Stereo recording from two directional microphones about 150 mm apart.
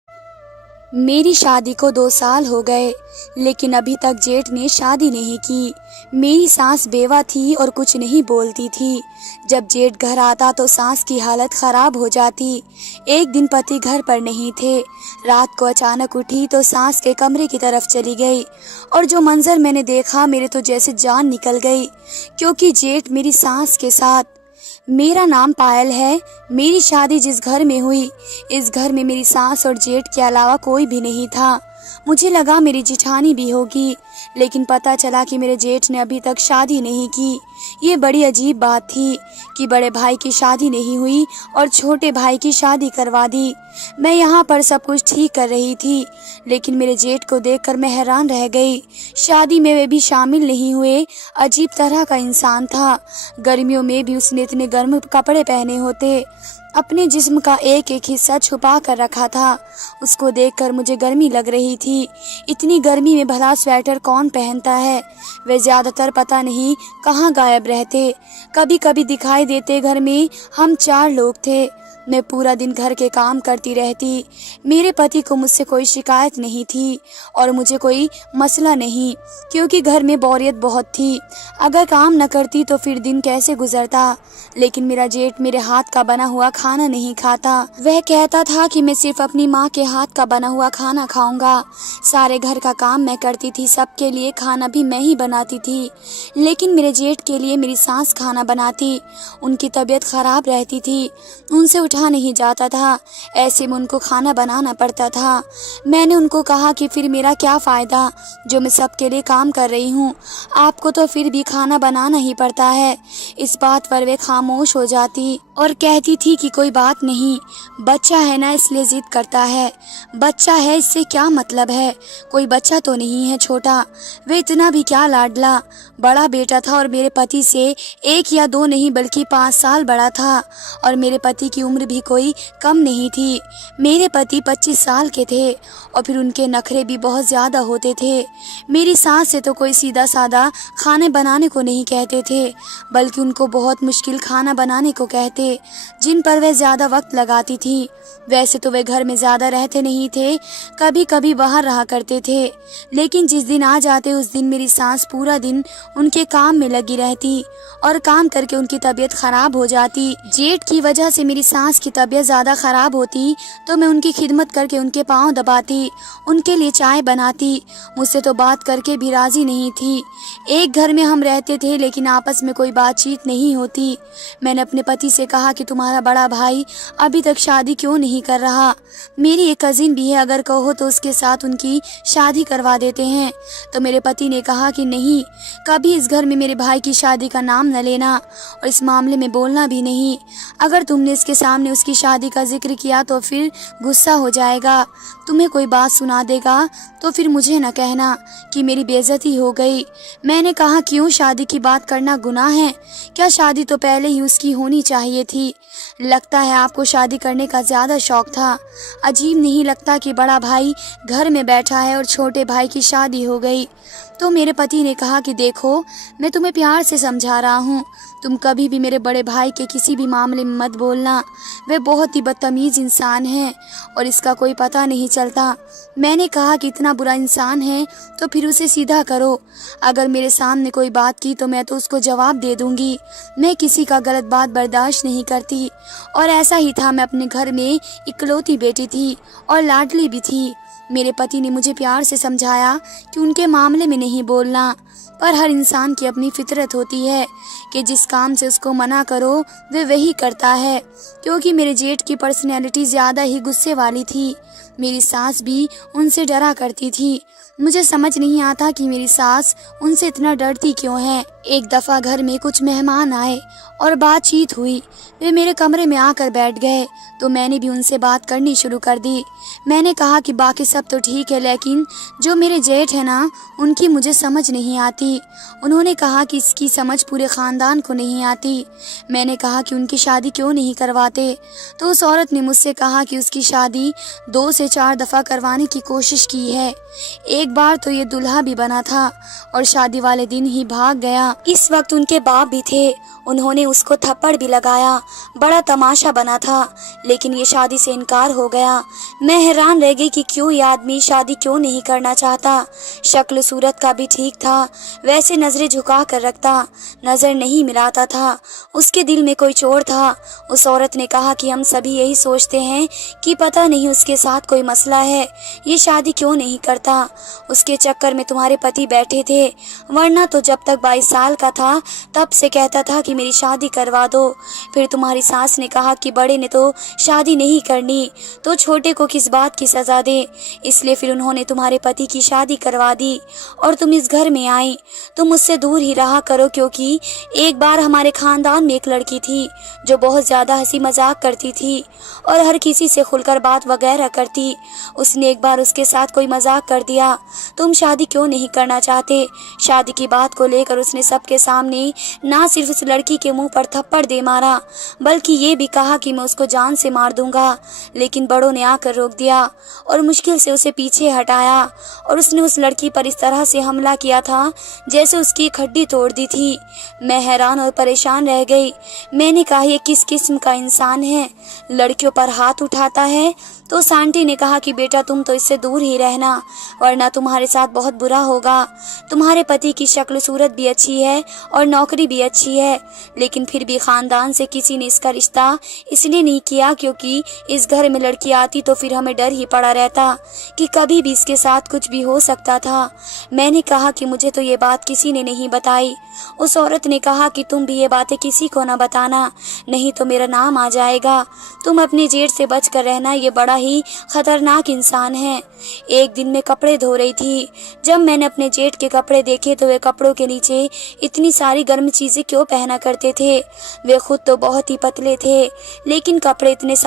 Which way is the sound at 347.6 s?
40° right (ahead or behind).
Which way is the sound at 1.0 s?
40° right (ahead or behind).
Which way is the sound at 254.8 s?
35° right (ahead or behind).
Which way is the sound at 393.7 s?
45° right (ahead or behind).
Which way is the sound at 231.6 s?
30° right (ahead or behind).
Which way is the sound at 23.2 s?
40° right (ahead or behind).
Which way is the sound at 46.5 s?
40° right (ahead or behind).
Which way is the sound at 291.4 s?
50° right (ahead or behind).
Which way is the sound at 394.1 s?
40° right (ahead or behind).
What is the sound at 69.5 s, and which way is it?
A woman's voice, 40° right (ahead or behind).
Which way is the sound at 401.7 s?
40° right (ahead or behind).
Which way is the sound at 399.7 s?
45° right (ahead or behind).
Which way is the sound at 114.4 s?
30° right (ahead or behind).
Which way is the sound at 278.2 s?
35° right (ahead or behind).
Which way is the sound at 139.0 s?
40° right (ahead or behind).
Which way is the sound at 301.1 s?
45° right (ahead or behind).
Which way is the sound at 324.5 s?
45° right (ahead or behind).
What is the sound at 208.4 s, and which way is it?
A woman's voice, 35° right (ahead or behind).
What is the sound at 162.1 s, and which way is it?
A woman's voice, 40° right (ahead or behind).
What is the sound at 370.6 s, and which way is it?
Speech, 40° right (ahead or behind).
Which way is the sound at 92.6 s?
40° right (ahead or behind).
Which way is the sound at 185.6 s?
35° right (ahead or behind).